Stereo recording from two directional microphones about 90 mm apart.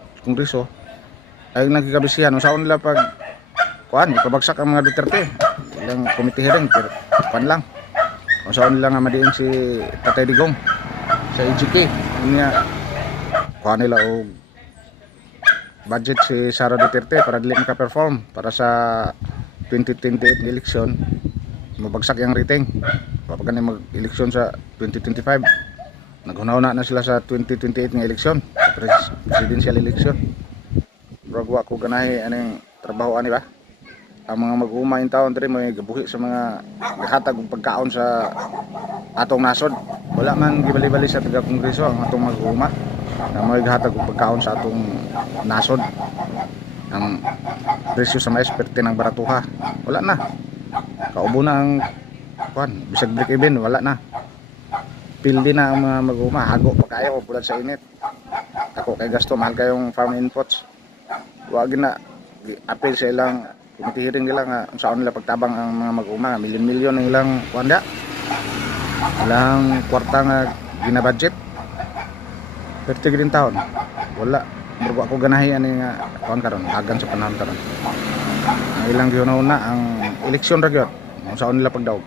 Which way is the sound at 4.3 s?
35° left (ahead or behind).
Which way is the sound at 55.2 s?
35° left (ahead or behind).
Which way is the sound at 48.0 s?
45° left (ahead or behind).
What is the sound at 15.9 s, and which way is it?
Speech, 40° left (ahead or behind).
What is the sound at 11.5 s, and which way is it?
Speech, 40° left (ahead or behind).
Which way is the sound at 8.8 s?
35° left (ahead or behind).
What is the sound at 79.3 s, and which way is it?
A man's voice, 40° left (ahead or behind).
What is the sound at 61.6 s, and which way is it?
A man's voice, 35° left (ahead or behind).